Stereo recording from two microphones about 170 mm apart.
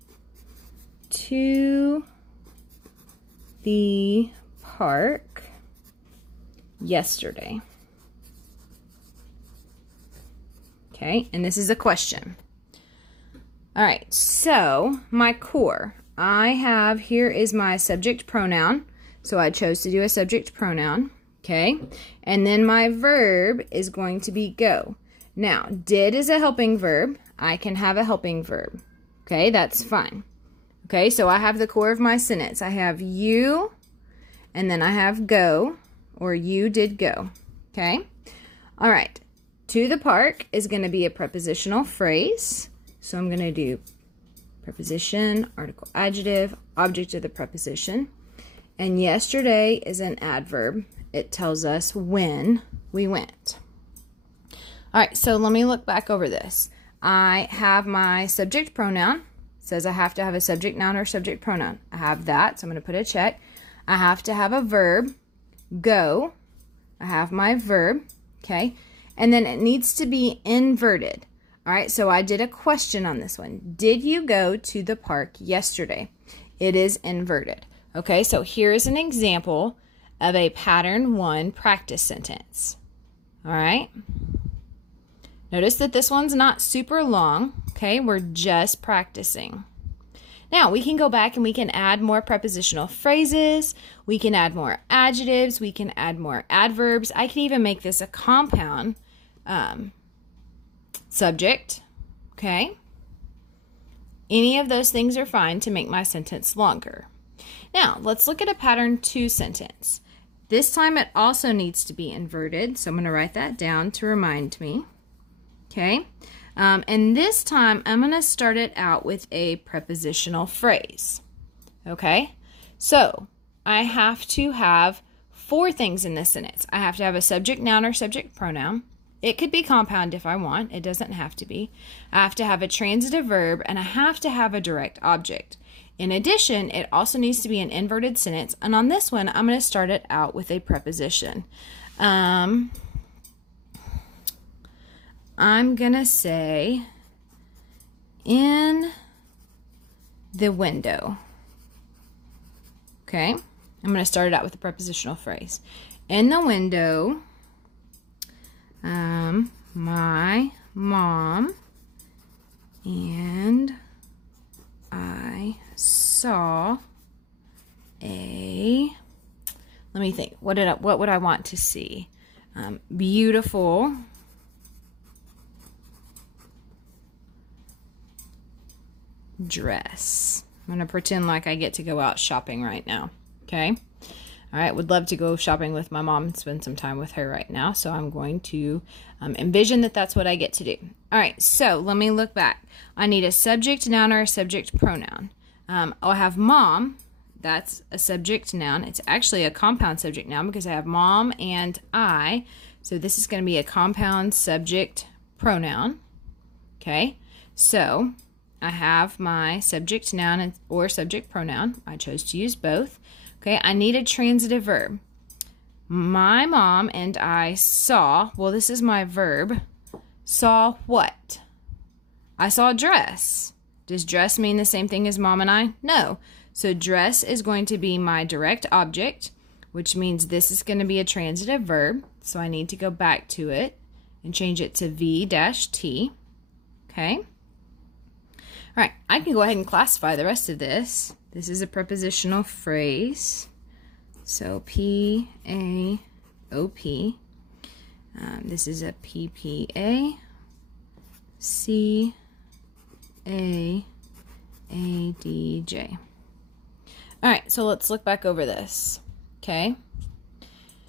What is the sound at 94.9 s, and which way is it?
A woman's voice, 45° left (ahead or behind).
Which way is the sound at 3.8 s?
10° left (ahead or behind).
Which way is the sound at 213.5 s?
45° left (ahead or behind).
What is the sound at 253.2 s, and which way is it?
A woman's voice, 60° left (ahead or behind).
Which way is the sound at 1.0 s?
10° left (ahead or behind).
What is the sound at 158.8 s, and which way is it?
Speech, 60° left (ahead or behind).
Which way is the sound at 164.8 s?
55° left (ahead or behind).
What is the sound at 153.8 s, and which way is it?
Speech, 45° left (ahead or behind).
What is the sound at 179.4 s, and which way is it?
Speech, 60° left (ahead or behind).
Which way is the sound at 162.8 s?
60° left (ahead or behind).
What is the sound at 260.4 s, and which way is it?
Music, 35° left (ahead or behind).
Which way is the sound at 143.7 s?
45° left (ahead or behind).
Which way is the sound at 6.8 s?
10° left (ahead or behind).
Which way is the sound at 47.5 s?
15° left (ahead or behind).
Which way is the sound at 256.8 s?
60° left (ahead or behind).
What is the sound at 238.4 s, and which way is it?
A woman's voice, 55° left (ahead or behind).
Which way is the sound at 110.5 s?
60° left (ahead or behind).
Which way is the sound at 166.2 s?
55° left (ahead or behind).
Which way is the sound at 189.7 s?
45° left (ahead or behind).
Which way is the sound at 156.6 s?
55° left (ahead or behind).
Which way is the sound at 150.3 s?
50° left (ahead or behind).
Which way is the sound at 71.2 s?
20° left (ahead or behind).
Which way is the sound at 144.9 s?
50° left (ahead or behind).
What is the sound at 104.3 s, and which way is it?
A woman's voice, 45° left (ahead or behind).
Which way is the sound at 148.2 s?
50° left (ahead or behind).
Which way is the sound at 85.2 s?
40° left (ahead or behind).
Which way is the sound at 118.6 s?
60° left (ahead or behind).